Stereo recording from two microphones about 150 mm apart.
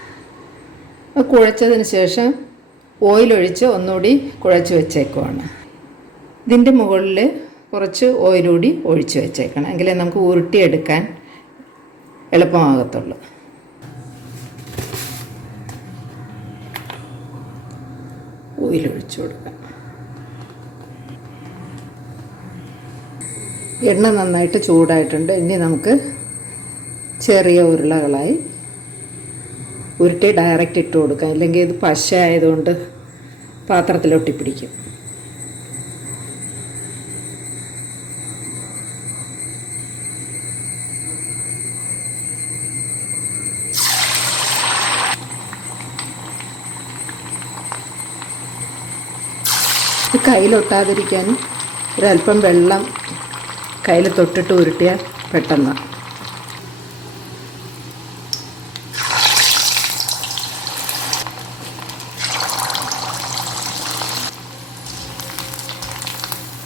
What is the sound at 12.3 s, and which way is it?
Speech, 60° right (ahead or behind).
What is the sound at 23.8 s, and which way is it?
Speech, 25° right (ahead or behind).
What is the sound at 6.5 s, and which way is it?
Speech, 55° right (ahead or behind).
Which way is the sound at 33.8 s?
45° right (ahead or behind).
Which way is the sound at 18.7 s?
55° right (ahead or behind).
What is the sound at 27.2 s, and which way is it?
Speech, 25° right (ahead or behind).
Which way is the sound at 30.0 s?
25° right (ahead or behind).